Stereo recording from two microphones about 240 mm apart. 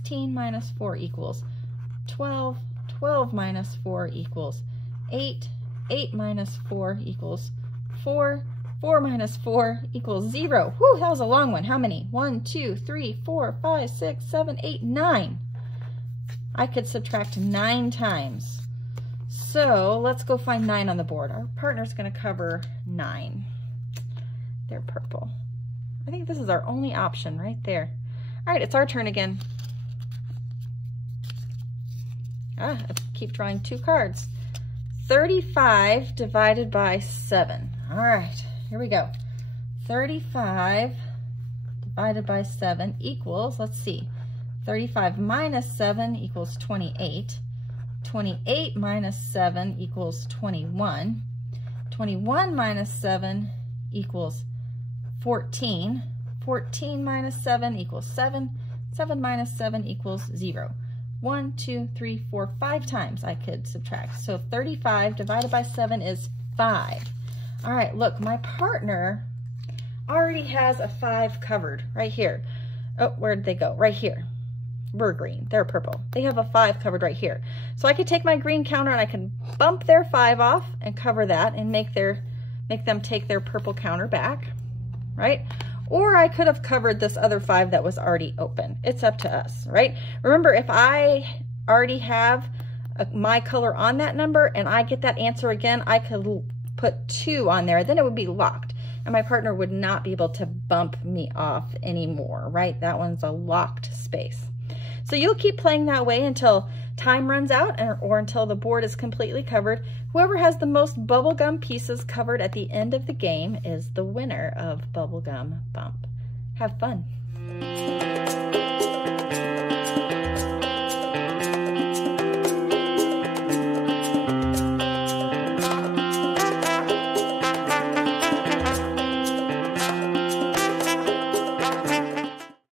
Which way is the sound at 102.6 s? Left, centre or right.
Centre.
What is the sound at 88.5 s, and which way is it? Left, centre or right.
A woman's voice, centre.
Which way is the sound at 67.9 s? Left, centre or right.
Centre.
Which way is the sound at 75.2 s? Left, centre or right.
Centre.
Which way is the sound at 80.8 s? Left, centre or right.
Centre.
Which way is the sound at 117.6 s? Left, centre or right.
Centre.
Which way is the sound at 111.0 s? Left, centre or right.
Centre.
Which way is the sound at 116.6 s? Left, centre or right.
Centre.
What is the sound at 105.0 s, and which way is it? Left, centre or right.
A woman's voice, centre.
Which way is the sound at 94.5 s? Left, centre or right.
Centre.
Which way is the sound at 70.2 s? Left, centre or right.
Centre.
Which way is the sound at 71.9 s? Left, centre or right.
Centre.